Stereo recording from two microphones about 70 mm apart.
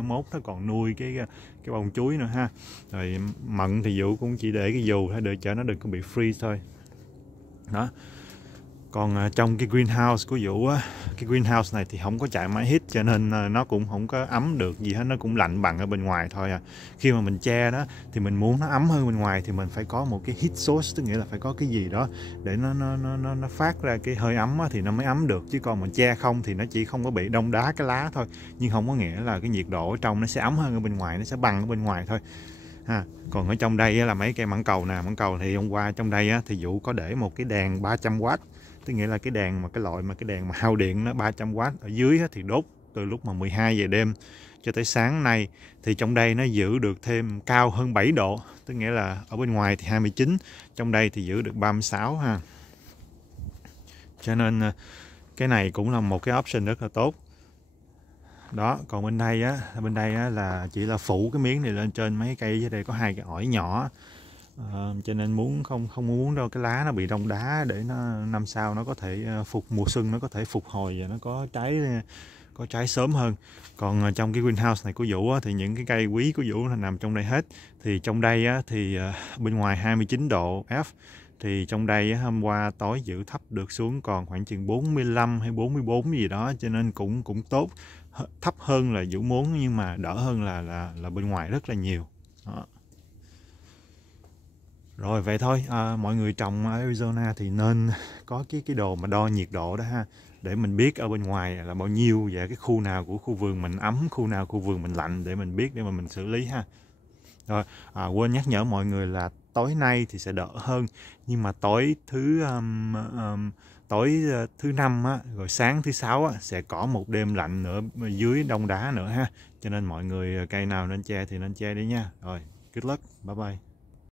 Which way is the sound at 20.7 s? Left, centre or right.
Right.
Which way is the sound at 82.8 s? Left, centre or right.
Right.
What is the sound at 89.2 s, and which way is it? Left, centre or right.
Speech, centre.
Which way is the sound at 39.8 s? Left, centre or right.
Right.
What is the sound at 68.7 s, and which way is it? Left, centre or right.
Speech, right.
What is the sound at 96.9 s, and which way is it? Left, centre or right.
Speech, right.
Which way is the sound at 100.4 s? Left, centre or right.
Right.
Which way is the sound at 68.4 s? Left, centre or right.
Right.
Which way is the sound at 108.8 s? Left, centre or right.
Right.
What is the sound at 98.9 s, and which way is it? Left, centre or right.
Speech, right.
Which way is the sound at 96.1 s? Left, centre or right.
Right.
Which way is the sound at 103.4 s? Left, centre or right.
Right.